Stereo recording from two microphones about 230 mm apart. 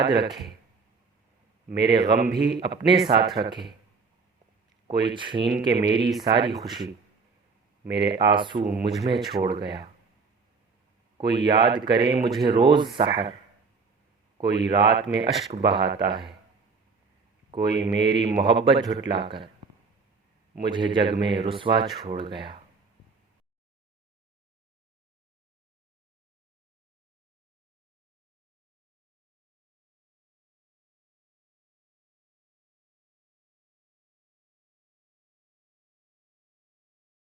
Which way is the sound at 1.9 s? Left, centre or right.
Centre.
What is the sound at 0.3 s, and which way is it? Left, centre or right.
Speech, centre.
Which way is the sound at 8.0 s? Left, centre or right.
Right.